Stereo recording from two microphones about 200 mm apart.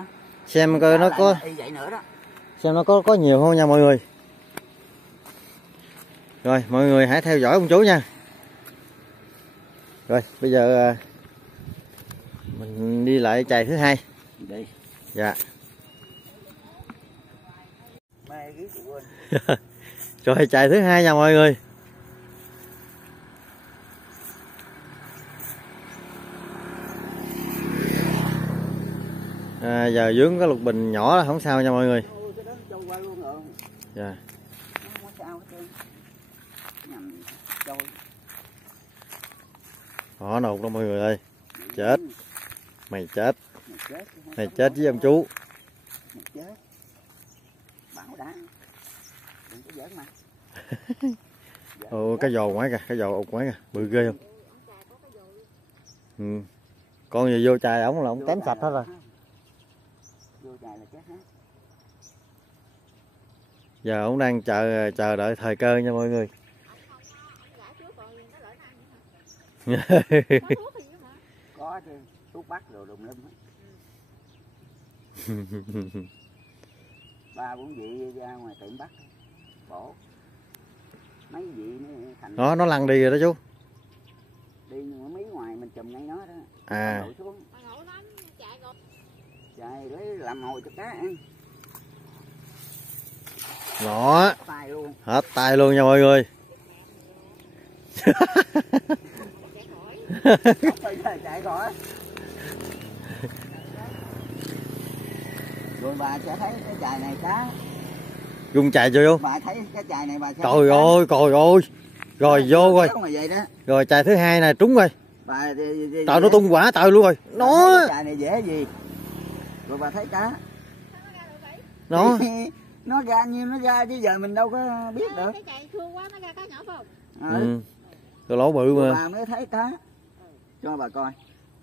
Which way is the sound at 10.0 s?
15° right (ahead or behind).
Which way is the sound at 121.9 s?
Centre (ahead or behind).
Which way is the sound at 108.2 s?
60° right (ahead or behind).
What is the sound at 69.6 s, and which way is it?
Speech, centre (ahead or behind).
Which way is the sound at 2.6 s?
30° left (ahead or behind).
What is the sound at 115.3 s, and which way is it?
Speech, 75° right (ahead or behind).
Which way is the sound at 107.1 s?
35° right (ahead or behind).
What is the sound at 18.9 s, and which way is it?
Speech, centre (ahead or behind).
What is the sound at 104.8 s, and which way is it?
Vehicle, 30° right (ahead or behind).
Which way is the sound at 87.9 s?
25° right (ahead or behind).